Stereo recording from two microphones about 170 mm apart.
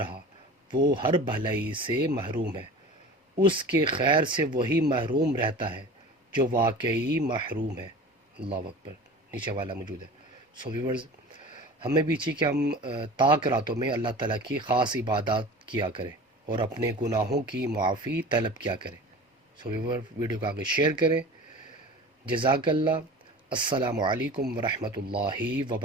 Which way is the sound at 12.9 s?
30° right (ahead or behind).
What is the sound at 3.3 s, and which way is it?
Speech, 30° right (ahead or behind).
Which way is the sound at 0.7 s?
25° right (ahead or behind).